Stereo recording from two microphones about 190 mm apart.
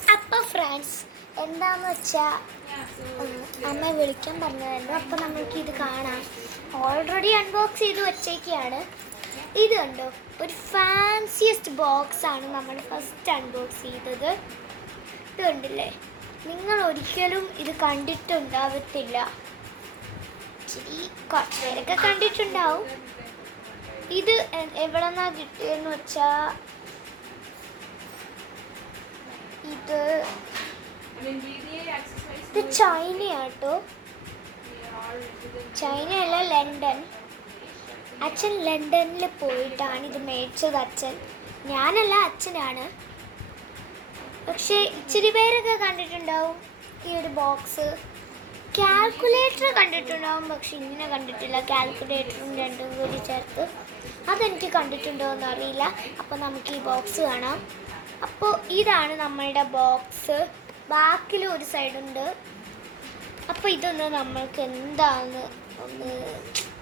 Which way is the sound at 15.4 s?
10° left (ahead or behind).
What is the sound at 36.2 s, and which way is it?
A child's voice, 5° left (ahead or behind).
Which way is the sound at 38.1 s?
5° left (ahead or behind).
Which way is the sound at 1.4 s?
15° left (ahead or behind).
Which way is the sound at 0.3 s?
25° left (ahead or behind).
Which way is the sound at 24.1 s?
5° left (ahead or behind).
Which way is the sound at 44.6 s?
10° left (ahead or behind).